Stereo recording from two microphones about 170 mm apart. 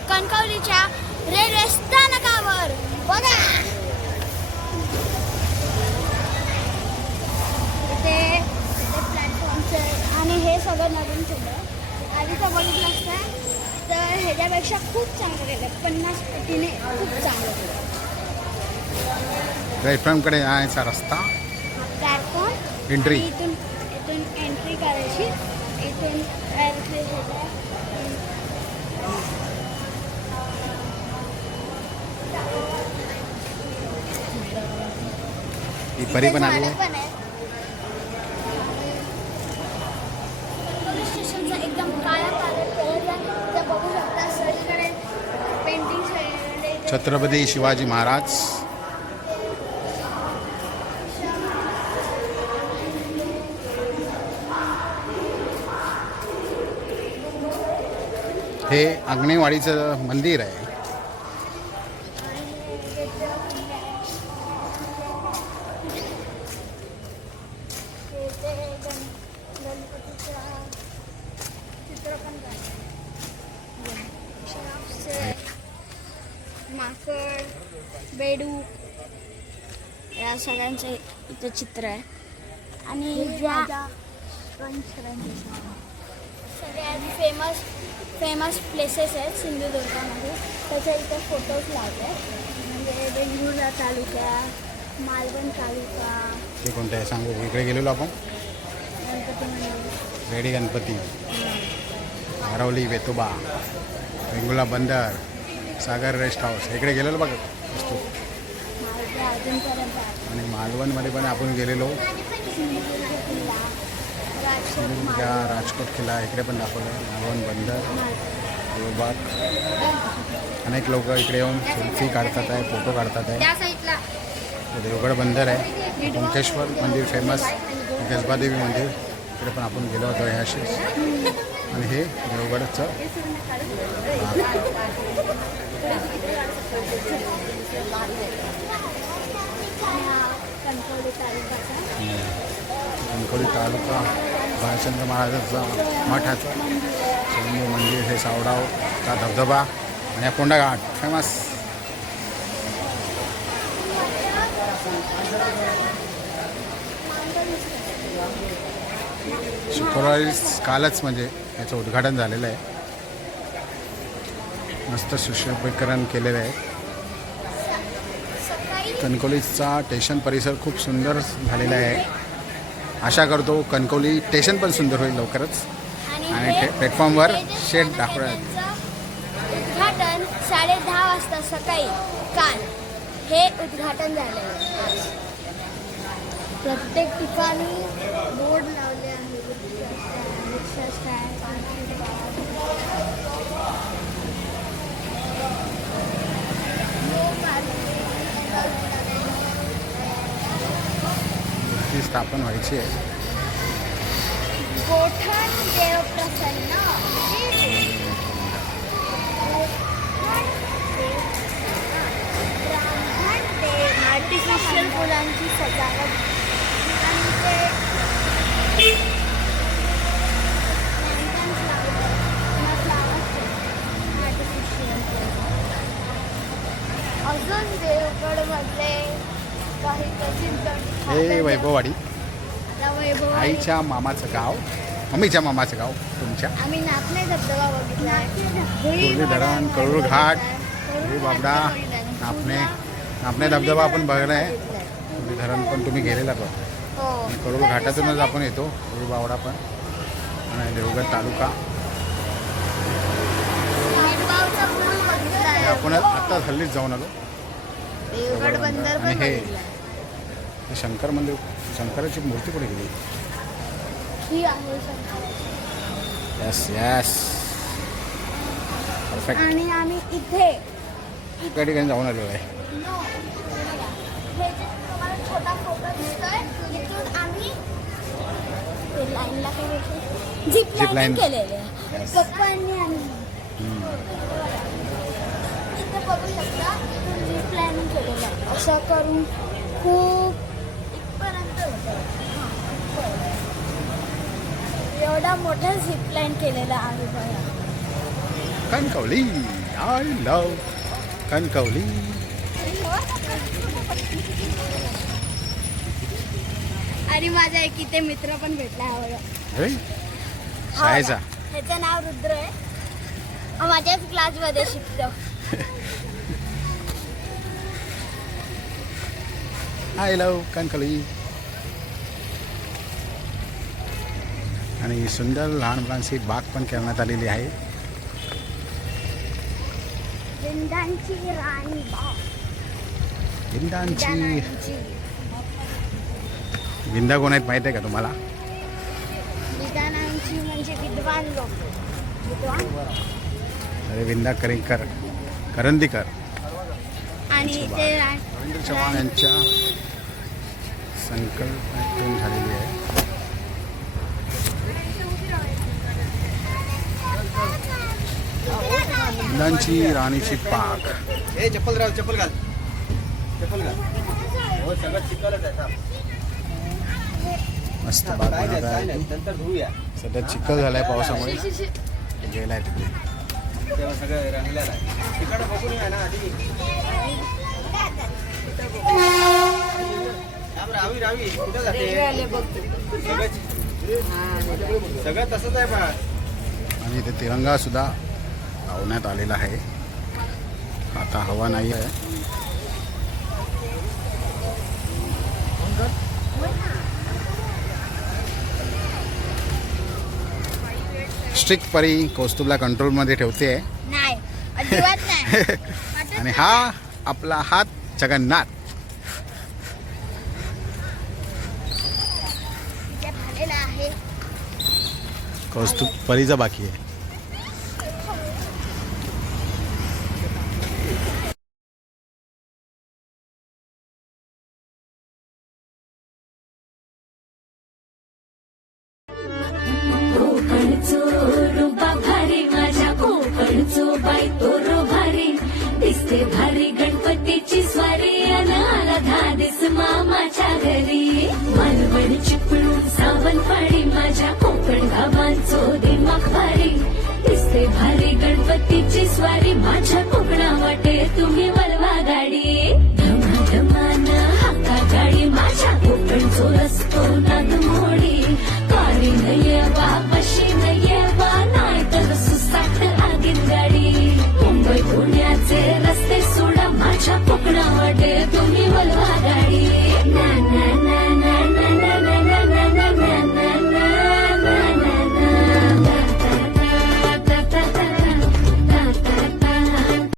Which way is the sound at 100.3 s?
5° right (ahead or behind).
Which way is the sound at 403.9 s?
10° right (ahead or behind).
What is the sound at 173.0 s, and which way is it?
Speech, 10° right (ahead or behind).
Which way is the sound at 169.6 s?
Centre (ahead or behind).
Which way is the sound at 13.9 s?
40° right (ahead or behind).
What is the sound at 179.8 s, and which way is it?
A woman's voice, centre (ahead or behind).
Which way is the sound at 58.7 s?
Centre (ahead or behind).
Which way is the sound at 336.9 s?
5° right (ahead or behind).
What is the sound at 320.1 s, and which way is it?
A man's voice, 5° left (ahead or behind).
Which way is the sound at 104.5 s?
Centre (ahead or behind).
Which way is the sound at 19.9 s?
Centre (ahead or behind).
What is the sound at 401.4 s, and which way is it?
Speech, centre (ahead or behind).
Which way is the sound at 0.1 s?
Centre (ahead or behind).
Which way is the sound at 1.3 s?
Centre (ahead or behind).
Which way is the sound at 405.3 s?
Centre (ahead or behind).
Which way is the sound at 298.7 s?
Centre (ahead or behind).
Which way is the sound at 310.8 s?
5° right (ahead or behind).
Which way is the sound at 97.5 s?
Centre (ahead or behind).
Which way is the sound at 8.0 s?
55° right (ahead or behind).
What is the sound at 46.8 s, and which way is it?
Speech, centre (ahead or behind).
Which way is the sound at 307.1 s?
60° right (ahead or behind).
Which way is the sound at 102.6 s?
Centre (ahead or behind).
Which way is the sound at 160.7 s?
Centre (ahead or behind).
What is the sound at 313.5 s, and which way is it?
Speech, 10° right (ahead or behind).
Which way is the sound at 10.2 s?
35° right (ahead or behind).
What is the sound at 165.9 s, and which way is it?
Speech, 5° right (ahead or behind).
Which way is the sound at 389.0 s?
15° left (ahead or behind).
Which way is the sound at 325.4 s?
Centre (ahead or behind).